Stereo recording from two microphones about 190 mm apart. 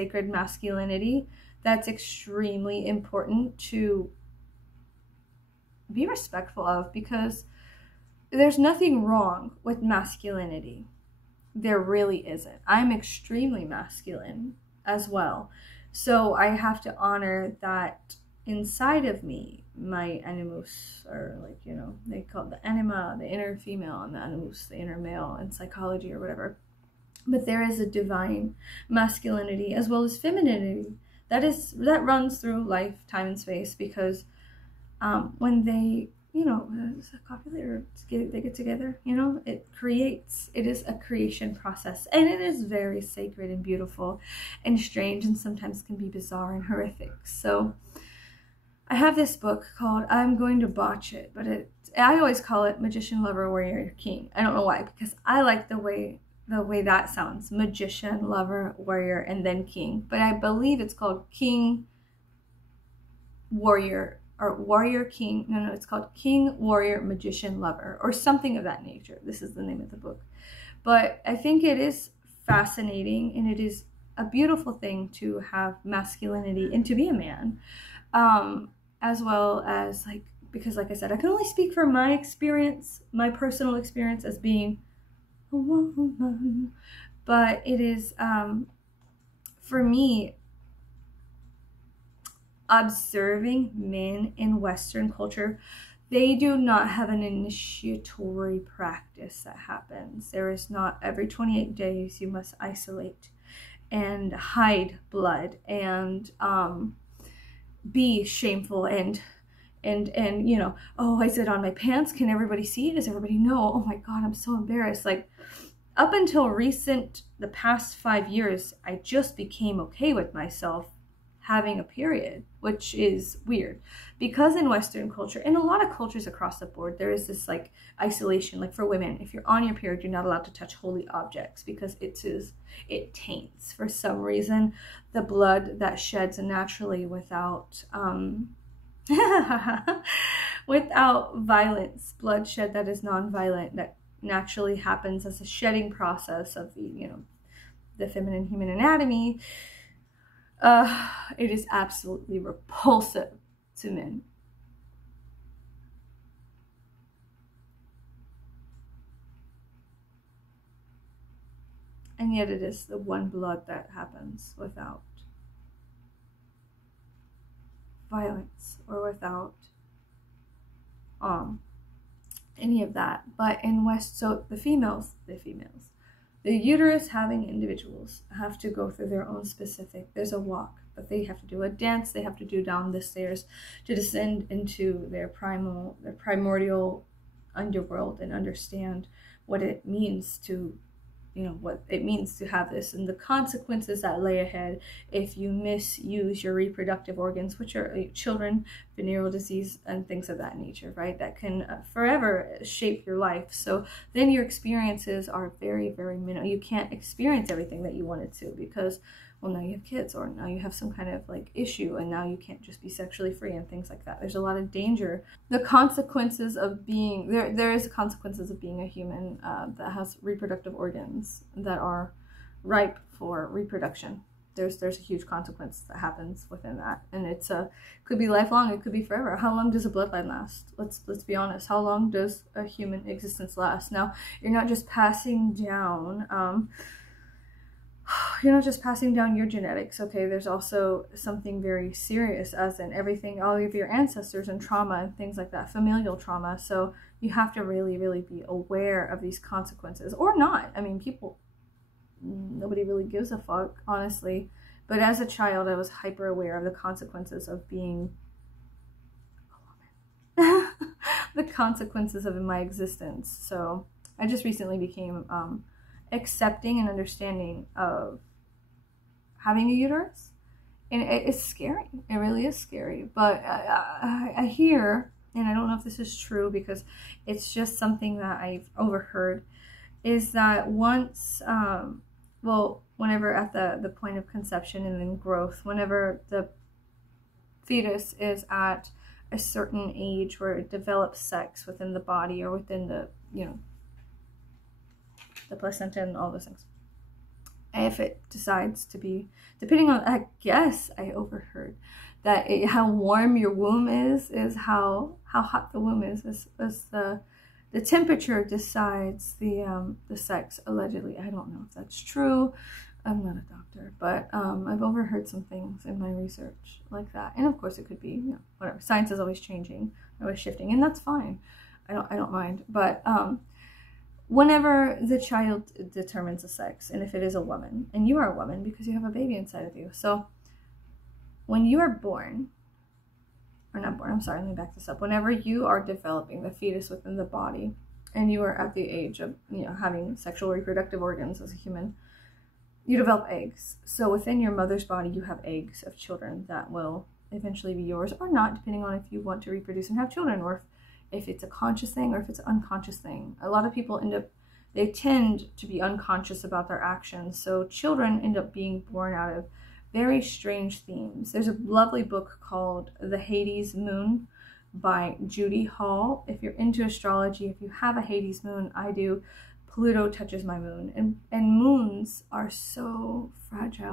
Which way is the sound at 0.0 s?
10° right (ahead or behind).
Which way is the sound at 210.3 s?
10° right (ahead or behind).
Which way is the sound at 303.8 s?
10° right (ahead or behind).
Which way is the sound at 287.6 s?
10° right (ahead or behind).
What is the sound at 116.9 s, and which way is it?
A woman's voice, 5° right (ahead or behind).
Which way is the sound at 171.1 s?
5° right (ahead or behind).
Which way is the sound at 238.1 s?
10° right (ahead or behind).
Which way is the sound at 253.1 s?
10° right (ahead or behind).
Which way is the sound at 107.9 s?
10° right (ahead or behind).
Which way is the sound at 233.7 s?
10° right (ahead or behind).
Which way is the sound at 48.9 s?
10° right (ahead or behind).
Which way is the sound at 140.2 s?
10° right (ahead or behind).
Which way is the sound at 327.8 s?
10° right (ahead or behind).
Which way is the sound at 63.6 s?
Centre (ahead or behind).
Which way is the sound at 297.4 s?
10° right (ahead or behind).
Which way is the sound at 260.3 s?
15° right (ahead or behind).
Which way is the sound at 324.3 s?
15° right (ahead or behind).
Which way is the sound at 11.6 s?
10° right (ahead or behind).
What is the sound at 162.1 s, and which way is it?
Speech, 10° right (ahead or behind).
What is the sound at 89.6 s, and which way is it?
A woman's voice, 5° right (ahead or behind).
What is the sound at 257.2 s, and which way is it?
Speech, 15° right (ahead or behind).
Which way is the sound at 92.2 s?
10° right (ahead or behind).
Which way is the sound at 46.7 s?
5° right (ahead or behind).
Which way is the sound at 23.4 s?
10° right (ahead or behind).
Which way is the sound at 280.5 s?
10° right (ahead or behind).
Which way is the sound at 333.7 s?
10° right (ahead or behind).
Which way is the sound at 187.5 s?
5° right (ahead or behind).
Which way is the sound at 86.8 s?
5° right (ahead or behind).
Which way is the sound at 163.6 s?
10° right (ahead or behind).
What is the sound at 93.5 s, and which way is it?
Speech, 10° right (ahead or behind).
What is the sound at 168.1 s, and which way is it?
A woman's voice, 10° right (ahead or behind).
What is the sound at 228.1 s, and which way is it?
Speech, 10° right (ahead or behind).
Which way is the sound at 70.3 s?
10° right (ahead or behind).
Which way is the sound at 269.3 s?
15° right (ahead or behind).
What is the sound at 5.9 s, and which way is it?
Speech, 5° right (ahead or behind).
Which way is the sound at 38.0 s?
10° right (ahead or behind).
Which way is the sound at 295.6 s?
10° right (ahead or behind).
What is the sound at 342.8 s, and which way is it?
A woman's voice, 10° right (ahead or behind).